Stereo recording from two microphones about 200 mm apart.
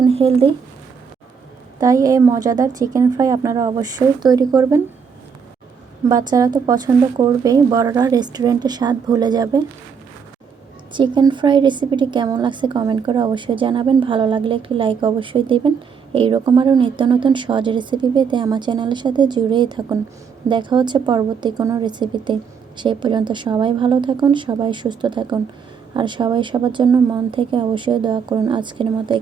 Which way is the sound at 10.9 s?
25° right (ahead or behind).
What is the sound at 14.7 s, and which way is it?
Speech, 25° right (ahead or behind).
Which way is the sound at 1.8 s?
15° right (ahead or behind).